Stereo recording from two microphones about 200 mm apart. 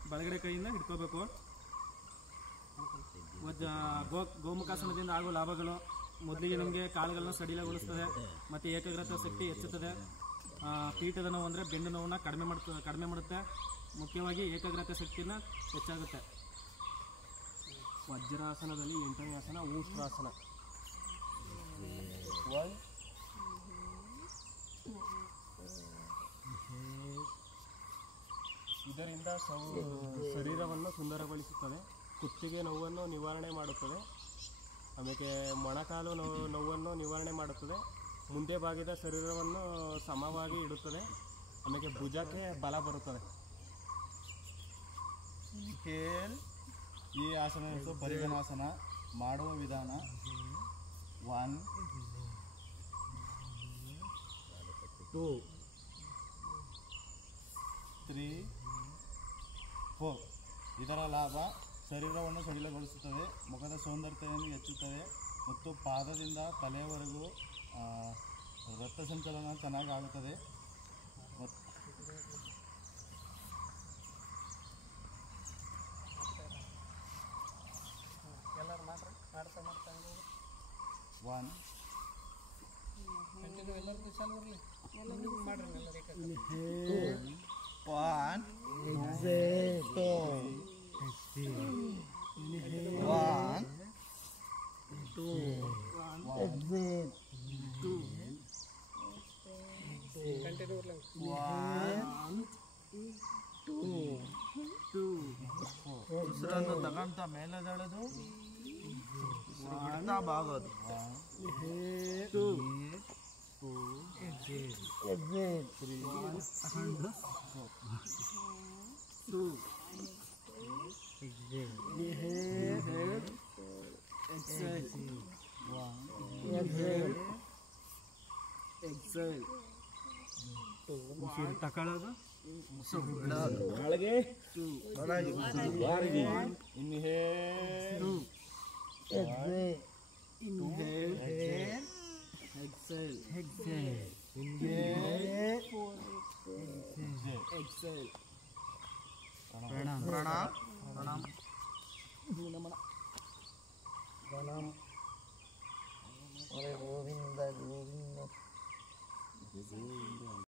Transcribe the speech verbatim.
ಬಲಗಡೆ ಕೈಯಿಂದ ಹಿಡ್ಕೋಬೇಕು. ಗೋ ಗೋಮುಖಾಸನದಿಂದ ಆಗೋ ಲಾಭಗಳು ಮೊದಲಿಗೆ ನಮಗೆ ಕಾಲುಗಳನ್ನ ಸಡಿಲಗೊಳಿಸ್ತದೆ ಮತ್ತು ಏಕಾಗ್ರತೆ ಶಕ್ತಿ ಹೆಚ್ಚುತ್ತದೆ. ಪೀಠದ ನೋವು ಅಂದರೆ ಬೆನ್ನು ನೋವನ್ನ ಕಡಿಮೆ ಮಾಡ್ತ ಕಡಿಮೆ ಮಾಡುತ್ತೆ ಮುಖ್ಯವಾಗಿ ಏಕಾಗ್ರತೆ ಶಕ್ತಿನ ಹೆಚ್ಚಾಗುತ್ತೆ. ವಜ್ರಾಸನದಲ್ಲಿ ಎಂಟನೇ ಆಸನ ಊಷ್ಟ್ರಾಸನ. ಒನ್ ಇದರಿಂದ ಸೌ ಶರೀರವನ್ನು ಸುಂದರಗೊಳಿಸುತ್ತದೆ, ಕುತ್ತಿಗೆ ನೋವನ್ನು ನಿವಾರಣೆ ಮಾಡುತ್ತದೆ, ಆಮೇಲೆ ಮೊಣಕಾಲು ನೋವು ನೋವನ್ನು ನಿವಾರಣೆ ಮಾಡುತ್ತದೆ, ಮುಂದೆ ಭಾಗದ ಶರೀರವನ್ನು ಸಮವಾಗಿ ಇಡುತ್ತದೆ, ಆಮೇಲೆ ಭುಜಕ್ಕೆ ಬಲ ಬರುತ್ತದೆ. ಈ ಆಸನ ಹೆಸರು ಪರಿಗಣಾಸನ. ಮಾಡುವ ವಿಧಾನ ಒನ್ ಟೂ ತ್ರೀ ಫೋರ್. ಇದರ ಲಾಭ ಶರೀರವನ್ನು ಸಡಿಲಗೊಳಿಸುತ್ತದೆ, ಮುಖದ ಸೌಂದರ್ಯತೆಯನ್ನು ಹೆಚ್ಚುತ್ತದೆ ಮತ್ತು ಪಾದದಿಂದ ತಲೆಯವರೆಗೂ ರಕ್ತ ಸಂಚಲನ ಚೆನ್ನಾಗಿ ಆಗುತ್ತದೆ. One One, two, one, two, one, two, continue one, two, two, ಉಸಿರನ್ನು ತಗೊಂತ ಮೇಲೆದೆಳೆದು ಬಿಡ್ತಾ ಬಾಗೋದು. ಟೂ ತಕೊಳ್ಳೋದು ಒಳಗೆ inhale inhale exhale exhale inhale exhale pranam pranam pranam namana pranam hare govinda govinda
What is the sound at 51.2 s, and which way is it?
Speech, 30° right (ahead or behind).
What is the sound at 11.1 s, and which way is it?
Speech, 10° right (ahead or behind).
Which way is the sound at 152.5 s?
20° right (ahead or behind).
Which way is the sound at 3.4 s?
15° right (ahead or behind).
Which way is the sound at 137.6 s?
30° right (ahead or behind).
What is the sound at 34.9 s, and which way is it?
Mantra, 20° right (ahead or behind).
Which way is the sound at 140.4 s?
20° right (ahead or behind).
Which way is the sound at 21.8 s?
25° left (ahead or behind).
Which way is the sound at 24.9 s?
30° right (ahead or behind).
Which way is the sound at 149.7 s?
5° left (ahead or behind).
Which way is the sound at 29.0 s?
25° right (ahead or behind).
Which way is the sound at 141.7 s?
Centre (ahead or behind).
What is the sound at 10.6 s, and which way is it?
Cricket, 10° right (ahead or behind).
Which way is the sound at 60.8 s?
30° right (ahead or behind).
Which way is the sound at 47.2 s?
30° right (ahead or behind).